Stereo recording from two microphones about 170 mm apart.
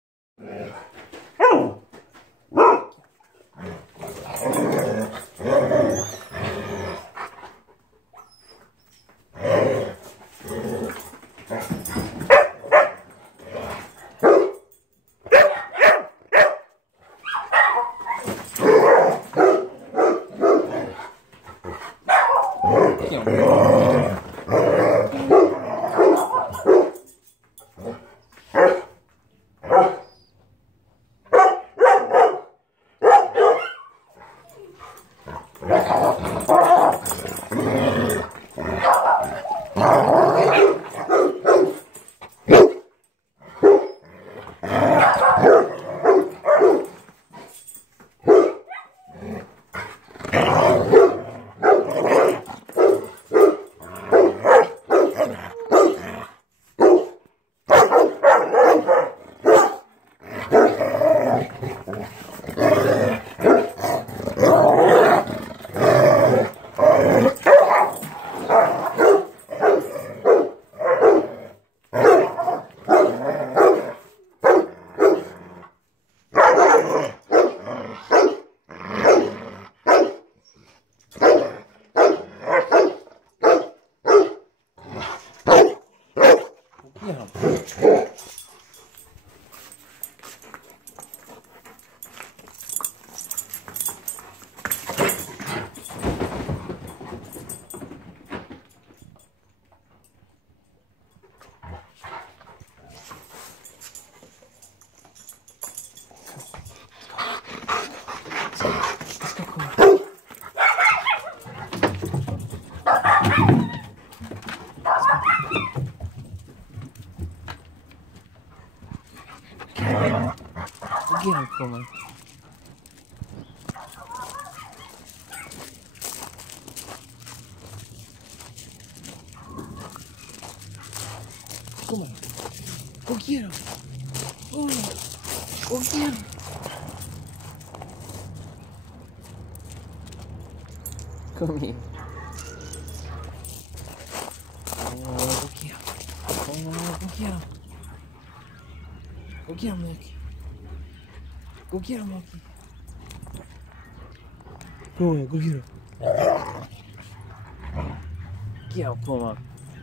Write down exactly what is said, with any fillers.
Get him for me. Come on. Go get him. Oh, go get him. Come here. Oh, go get him. Oh, go get him. Go get him, Nick. Go get him, Monkey. Go ahead, go get him. Get him, come on.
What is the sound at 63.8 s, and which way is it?
Dog, 15° left (ahead or behind).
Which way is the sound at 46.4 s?
5° right (ahead or behind).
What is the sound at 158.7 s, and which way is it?
Speech, 35° left (ahead or behind).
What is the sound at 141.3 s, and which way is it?
Speech, 20° left (ahead or behind).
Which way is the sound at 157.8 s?
5° left (ahead or behind).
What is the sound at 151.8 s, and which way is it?
Speech, 40° left (ahead or behind).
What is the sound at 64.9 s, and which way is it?
Roar, 10° left (ahead or behind).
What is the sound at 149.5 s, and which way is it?
Speech, 40° left (ahead or behind).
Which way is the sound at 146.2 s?
20° left (ahead or behind).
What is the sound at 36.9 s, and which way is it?
Dog, 15° left (ahead or behind).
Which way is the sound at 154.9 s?
40° left (ahead or behind).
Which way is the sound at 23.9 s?
5° left (ahead or behind).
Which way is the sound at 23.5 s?
15° right (ahead or behind).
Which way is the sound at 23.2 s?
Centre (ahead or behind).